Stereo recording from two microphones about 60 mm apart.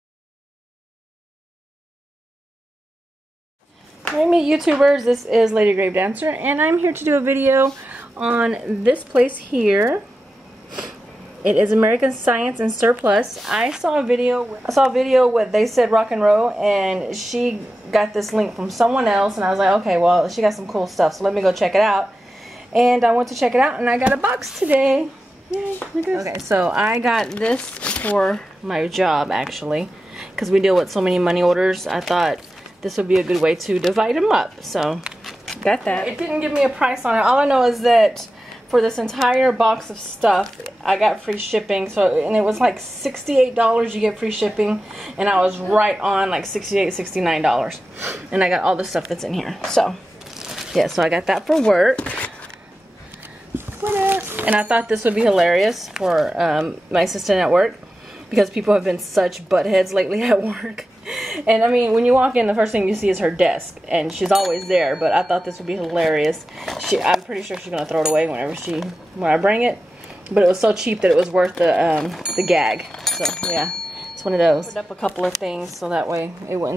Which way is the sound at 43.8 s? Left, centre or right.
Centre.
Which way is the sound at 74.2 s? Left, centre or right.
Centre.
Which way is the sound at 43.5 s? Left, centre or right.
Centre.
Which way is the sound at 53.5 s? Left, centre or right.
Right.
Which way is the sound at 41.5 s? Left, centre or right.
Centre.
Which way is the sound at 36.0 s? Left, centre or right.
Centre.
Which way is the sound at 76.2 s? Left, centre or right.
Right.